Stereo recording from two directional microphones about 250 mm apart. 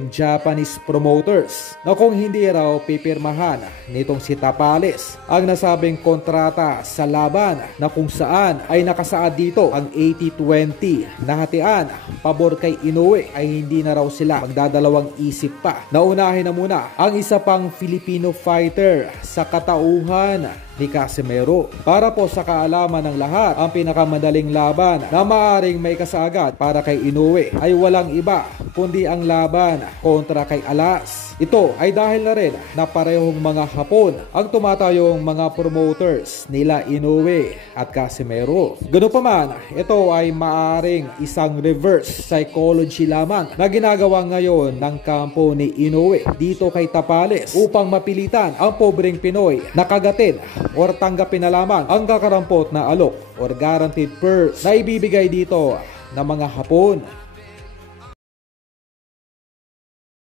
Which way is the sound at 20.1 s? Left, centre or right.
Left.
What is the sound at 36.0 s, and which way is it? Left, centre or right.
Speech, left.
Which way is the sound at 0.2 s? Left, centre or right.
Left.